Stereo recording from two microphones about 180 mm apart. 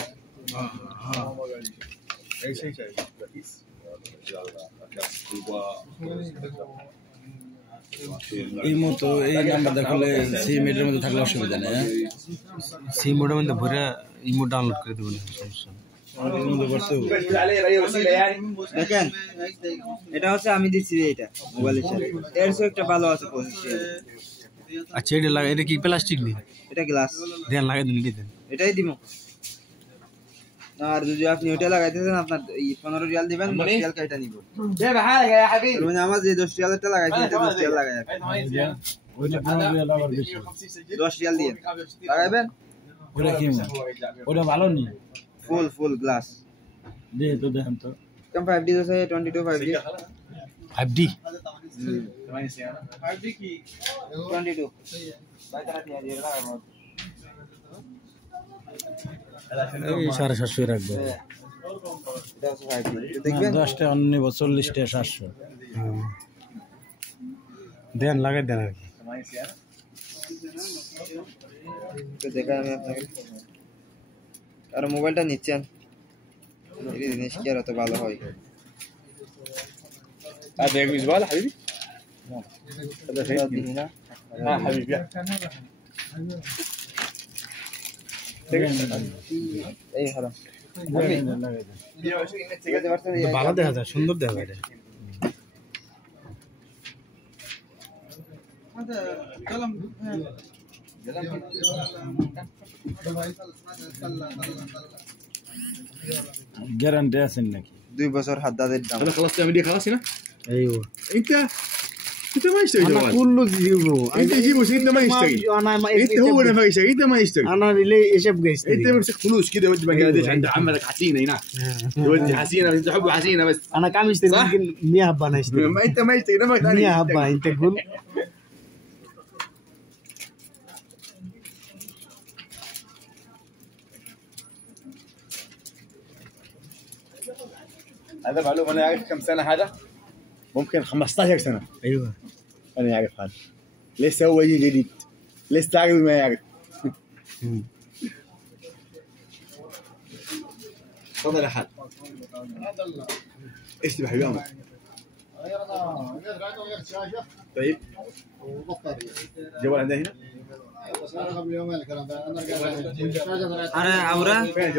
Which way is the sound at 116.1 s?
50° right (ahead or behind).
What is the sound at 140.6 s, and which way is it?
Speech, 25° left (ahead or behind).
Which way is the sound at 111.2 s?
50° right (ahead or behind).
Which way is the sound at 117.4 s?
Centre (ahead or behind).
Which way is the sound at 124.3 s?
25° right (ahead or behind).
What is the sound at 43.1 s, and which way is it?
Speech, 60° left (ahead or behind).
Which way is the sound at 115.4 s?
5° right (ahead or behind).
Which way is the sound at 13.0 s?
10° left (ahead or behind).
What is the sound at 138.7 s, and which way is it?
Speech, 45° left (ahead or behind).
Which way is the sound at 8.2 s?
65° left (ahead or behind).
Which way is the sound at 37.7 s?
5° left (ahead or behind).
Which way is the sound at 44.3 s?
50° left (ahead or behind).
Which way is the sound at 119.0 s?
50° right (ahead or behind).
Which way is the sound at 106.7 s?
65° left (ahead or behind).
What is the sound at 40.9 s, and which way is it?
Speech, 5° left (ahead or behind).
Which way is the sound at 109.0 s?
60° right (ahead or behind).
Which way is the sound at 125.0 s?
10° right (ahead or behind).